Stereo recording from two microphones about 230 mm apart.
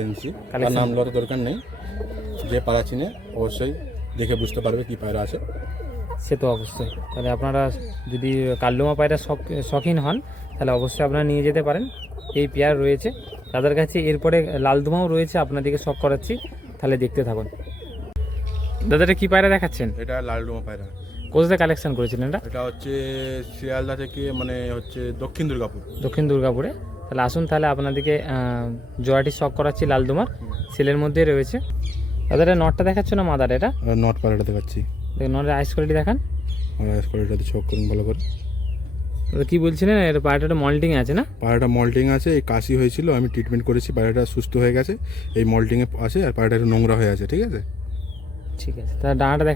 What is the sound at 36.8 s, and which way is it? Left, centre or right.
Speech, left.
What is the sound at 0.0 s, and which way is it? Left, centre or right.
Speech, right.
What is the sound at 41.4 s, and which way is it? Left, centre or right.
Speech, left.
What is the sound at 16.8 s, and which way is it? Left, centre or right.
Speech, centre.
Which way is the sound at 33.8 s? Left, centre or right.
Left.